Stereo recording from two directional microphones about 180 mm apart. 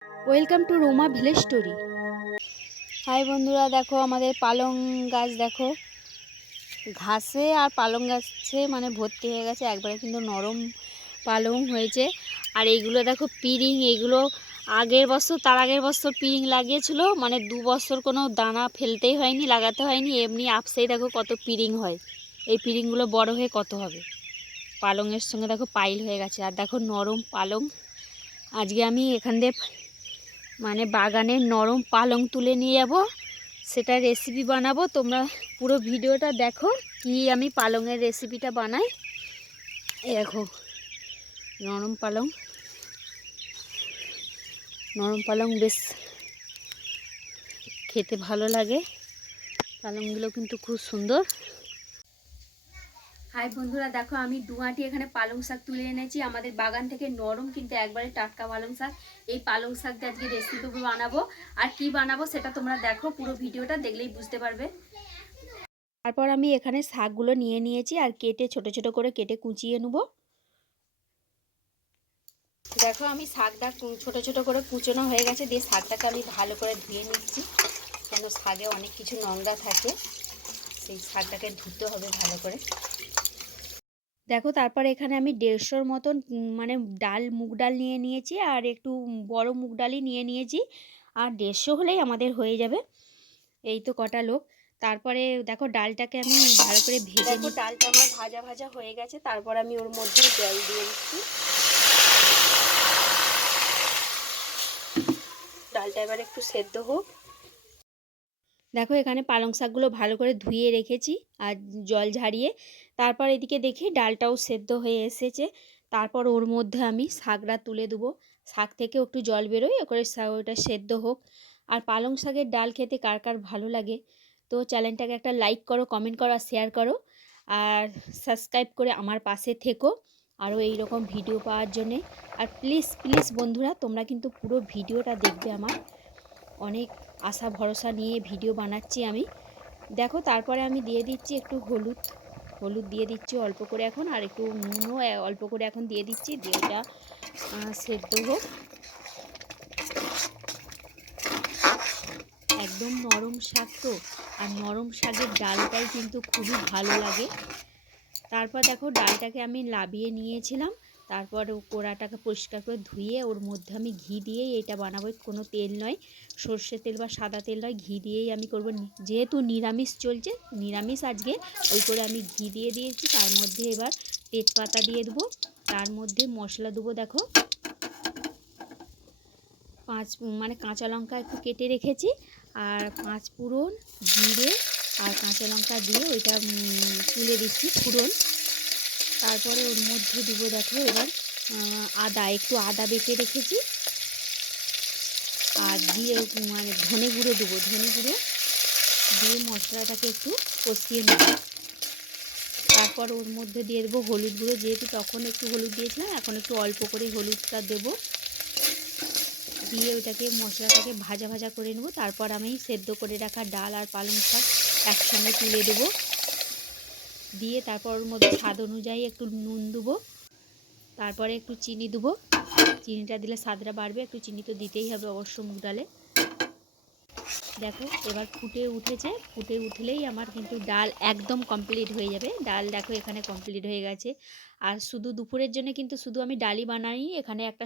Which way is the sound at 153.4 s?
35° right (ahead or behind).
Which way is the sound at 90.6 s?
40° right (ahead or behind).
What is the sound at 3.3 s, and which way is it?
Speech, centre (ahead or behind).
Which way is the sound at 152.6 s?
30° right (ahead or behind).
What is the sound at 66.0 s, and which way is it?
Speech, 50° right (ahead or behind).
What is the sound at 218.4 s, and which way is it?
Speech, 35° right (ahead or behind).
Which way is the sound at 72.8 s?
35° left (ahead or behind).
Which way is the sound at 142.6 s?
40° right (ahead or behind).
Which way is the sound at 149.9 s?
25° left (ahead or behind).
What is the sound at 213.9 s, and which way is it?
Speech, 40° right (ahead or behind).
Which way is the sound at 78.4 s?
40° left (ahead or behind).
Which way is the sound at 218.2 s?
15° right (ahead or behind).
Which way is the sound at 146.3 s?
30° right (ahead or behind).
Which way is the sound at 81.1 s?
50° left (ahead or behind).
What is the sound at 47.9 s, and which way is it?
A woman's voice, centre (ahead or behind).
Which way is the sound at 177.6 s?
55° left (ahead or behind).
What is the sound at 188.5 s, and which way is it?
Frying, 10° left (ahead or behind).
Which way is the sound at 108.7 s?
40° right (ahead or behind).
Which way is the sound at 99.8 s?
15° right (ahead or behind).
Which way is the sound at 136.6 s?
35° right (ahead or behind).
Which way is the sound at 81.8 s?
30° left (ahead or behind).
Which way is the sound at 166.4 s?
35° right (ahead or behind).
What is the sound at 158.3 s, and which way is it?
Speech, 40° right (ahead or behind).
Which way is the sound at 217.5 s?
40° right (ahead or behind).